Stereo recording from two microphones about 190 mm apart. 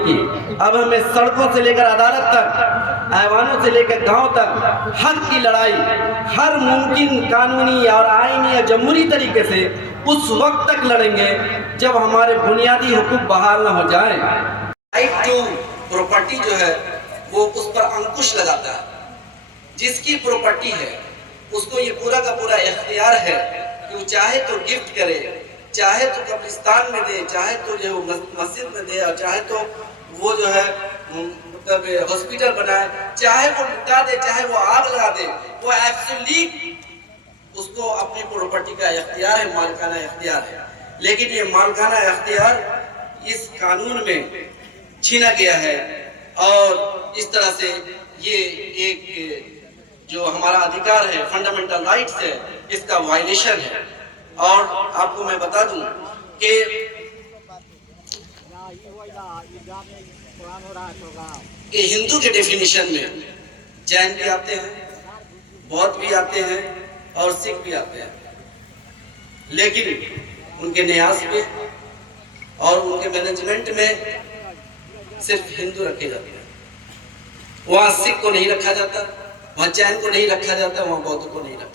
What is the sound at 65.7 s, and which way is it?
A man's voice, 65° right (ahead or behind).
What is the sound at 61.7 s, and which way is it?
A man's voice, 55° right (ahead or behind).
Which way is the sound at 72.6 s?
65° right (ahead or behind).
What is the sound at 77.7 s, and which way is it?
A man's voice, 55° right (ahead or behind).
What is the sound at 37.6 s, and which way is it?
A man's voice, 75° right (ahead or behind).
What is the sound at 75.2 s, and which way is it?
A man's voice, 55° right (ahead or behind).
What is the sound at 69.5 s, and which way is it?
A man's voice, 80° right.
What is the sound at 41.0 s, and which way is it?
A man's voice, 90° right.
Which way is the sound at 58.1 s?
50° right (ahead or behind).